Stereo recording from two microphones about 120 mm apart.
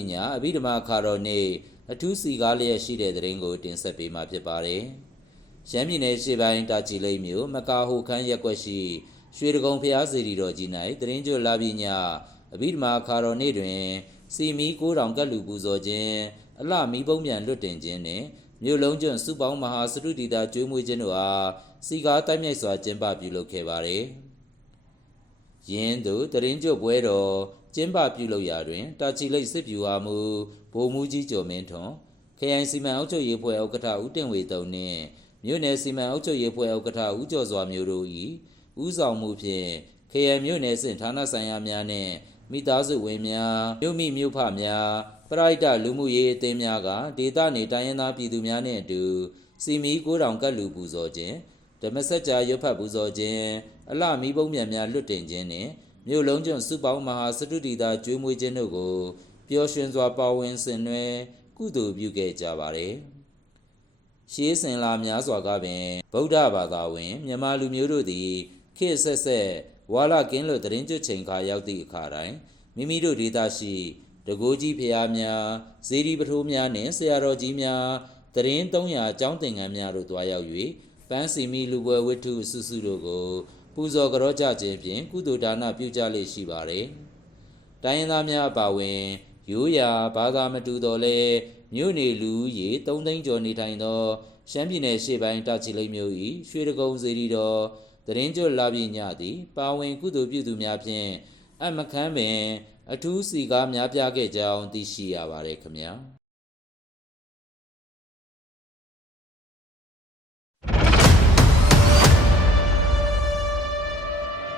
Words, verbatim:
ညာအဘိဓမ္မာခါတော်နေ့အထူးစီကားလျက်ရှိတဲ့သတင်းကိုတင်ဆက်ပေးမှာဖြစ်ပါတယ်။ရှမ်းပြည်နယ်ရှေ့ပိုင်းတာချီလိတ်မြို့မကာဟိုခန်းရပ်ကွက်ရှိရွှေတကုံဖျားစေတီတော်ကြီး၌သတင်းကြွလာပြီးညအဘိဓမ္မာခါတော်နေ့တွင်စီမီကိုးတောင်ကတ်လူပူဇော်ခြင်းအလှမီးပုံပြန်လွတ်တင်ခြင်းနှင့်မြို့လုံးကျွန်းစုပေါင်းမဟာစတုဒီတာကျွေးမွေးခြင်းတို့အားစီကားတိုက်မြိုက်စွာကျင်းပပြုလုပ်ခဲ့ပါသည်။ယင်းသို့သတင်းကြွပွဲတော်ကျင်းပပြုလုပ်ရာတွင်တာချီလိတ်စစ်ဗျူဟာမှူးဗိုလ်မှူးကြီးကျော်မင်းထွန်းခရိုင်စီမံအုပ်ချုပ်ရေးဖွဲ့ဥက္ကဋ္ဌဦးတင်ဝေတုံနှင့်မြို့နယ်စီမံအုပ်ချုပ်ရေးဖွဲ့ဥက္ကဋ္ဌဦးကျော်စွာမျိုးတို့၏ဦးဆောင်မှုဖြင့်ခရိုင်မြို့နယ်စဉ်ဌာနဆိုင်ရာများနှင့်မိသားစုဝင်များမြို့မိမြို့ဖများပရိဒလူမှုရေးအသင်းများကဒေသနေတိုင်းရင်းသားပြည်သူများနှင့်အတူစီမီကိုးတောင်ကတ်လူပူဇော်ခြင်းဓမ္မစကြာရွတ်ဖတ်ပူဇော်ခြင်းအလှမီးပုံမြန်များလွတ်တင်ခြင်းနှင့်မြို့လုံးကျွန်းစုပေါင်းမဟာစတုဒီတာကျွေးမွေးခြင်းတို့ကိုပျော်ရွှင်စွာပါဝင်ဆင်နွှဲကုသိုလ်ပြုခဲ့ကြပါသည်။ရှေးစဉ်လာများစွာကပင်ဗုဒ္ဓဘာသာဝင်မြန်မာလူမျိုးတို့သည်ခေတ်ဆက်ဆက်ဝါလကင်းလွတ်သတင်းကြွချိန်ခါရောက်သည့်အခါတိုင်းမိမိတို့ဒေသရှိတကိုးကြီးဖျားများဇေဒီပထိုးများနှင့်ဆရာတော်ကြီးများသတင်းသုံးရာအကြောင်းသင်ခန်းများတို့တွားရောက်၍ပန်းစီမီလူပွဲဝတ္ထုအစုစုတို့ကိုပူဇော်ကြောကြခြင်းဖြင့်ကုသိုလ်ဒါနပြုကြလေရှိပါသည်။တိုင်းရင်းသားများအပါအဝင်ရိုးရာဘာသာမတူတော်လဲမြို့နေလူရေသုံးသိန်းကျော်နေထိုင်သောရှမ်းပြည်နယ်ရှေ့ပိုင်းတာချီလိတ်မြို့၏ရွှေတကုံစေတီတော်သတင်းကြွလာပြီးညသည်ပါဝင်ကုသိုလ်ပြုသူများဖြင့်အမခန်းပင်အထူးစီကားများပြခဲ့ကြောင်းသိရှိရပါတယ်ခင်ဗျာ။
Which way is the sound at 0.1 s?
35° left (ahead or behind).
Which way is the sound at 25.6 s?
30° left (ahead or behind).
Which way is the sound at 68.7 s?
35° left (ahead or behind).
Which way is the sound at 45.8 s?
35° left (ahead or behind).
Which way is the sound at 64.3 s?
35° left (ahead or behind).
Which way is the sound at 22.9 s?
30° left (ahead or behind).